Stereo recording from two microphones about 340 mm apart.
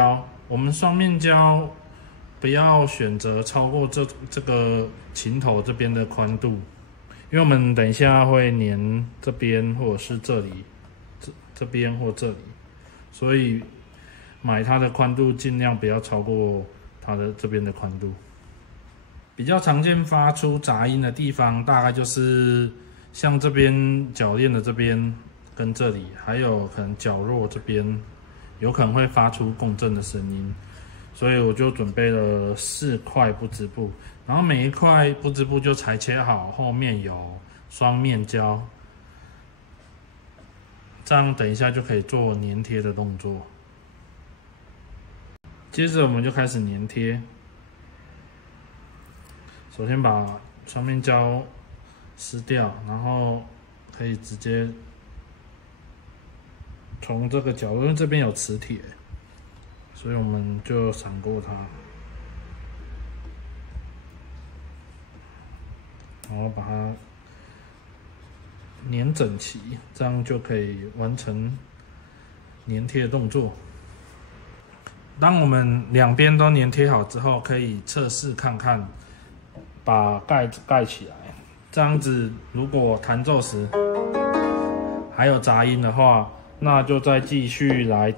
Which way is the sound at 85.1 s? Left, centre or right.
Left.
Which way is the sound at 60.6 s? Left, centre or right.
Left.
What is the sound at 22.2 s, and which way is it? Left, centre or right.
A man's voice, left.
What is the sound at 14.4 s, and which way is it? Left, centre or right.
Speech, left.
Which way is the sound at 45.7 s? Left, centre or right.
Left.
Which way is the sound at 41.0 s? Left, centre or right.
Left.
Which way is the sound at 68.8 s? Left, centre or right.
Left.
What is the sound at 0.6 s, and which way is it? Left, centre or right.
Speech, left.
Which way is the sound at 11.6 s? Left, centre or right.
Left.